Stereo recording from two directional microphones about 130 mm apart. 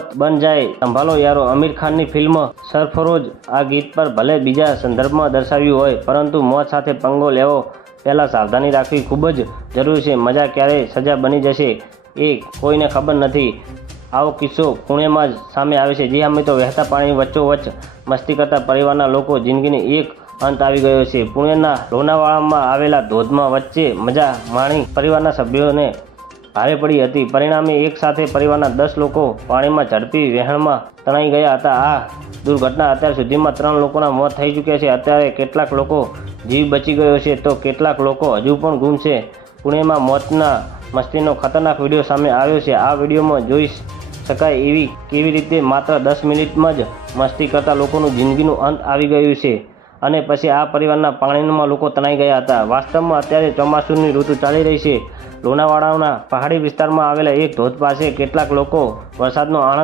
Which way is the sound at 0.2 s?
30° right (ahead or behind).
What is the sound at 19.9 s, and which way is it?
Speech, 30° right (ahead or behind).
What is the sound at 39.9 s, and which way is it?
A man's voice, 25° right (ahead or behind).